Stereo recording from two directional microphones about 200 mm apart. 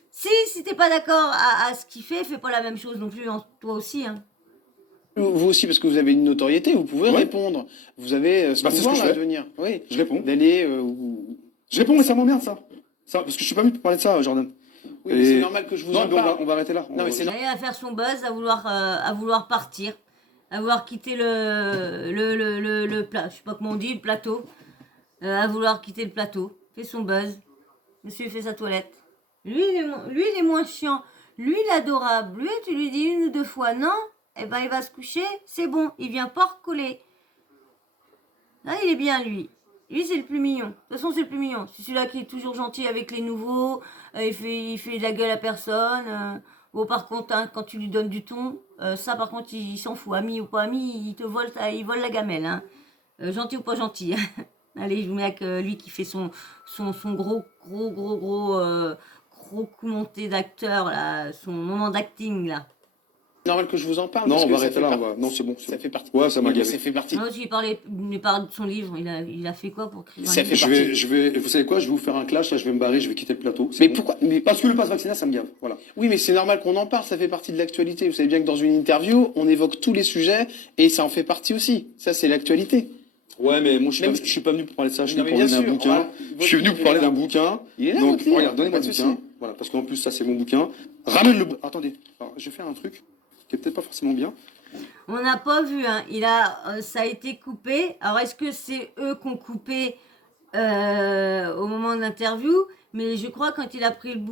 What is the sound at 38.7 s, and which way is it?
Speech, 5° right (ahead or behind).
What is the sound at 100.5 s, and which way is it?
Speech, centre (ahead or behind).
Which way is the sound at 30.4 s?
15° right (ahead or behind).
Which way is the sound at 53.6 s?
5° right (ahead or behind).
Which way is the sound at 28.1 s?
10° right (ahead or behind).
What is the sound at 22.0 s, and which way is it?
Speech, centre (ahead or behind).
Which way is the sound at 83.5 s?
40° left (ahead or behind).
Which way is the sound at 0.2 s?
5° right (ahead or behind).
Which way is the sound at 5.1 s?
40° left (ahead or behind).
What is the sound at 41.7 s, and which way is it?
Speech, 10° right (ahead or behind).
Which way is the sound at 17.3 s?
Centre (ahead or behind).